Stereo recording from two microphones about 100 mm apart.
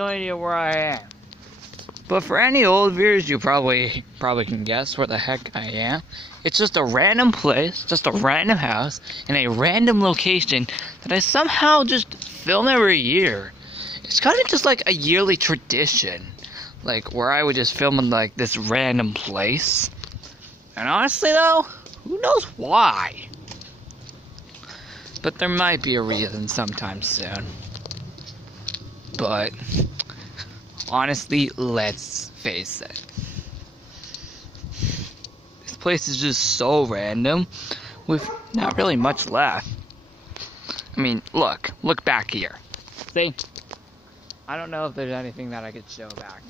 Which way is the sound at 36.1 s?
5° right (ahead or behind).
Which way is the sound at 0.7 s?
30° left (ahead or behind).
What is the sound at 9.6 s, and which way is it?
Speech, 40° right (ahead or behind).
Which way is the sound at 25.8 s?
45° right (ahead or behind).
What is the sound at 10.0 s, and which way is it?
Speech, centre (ahead or behind).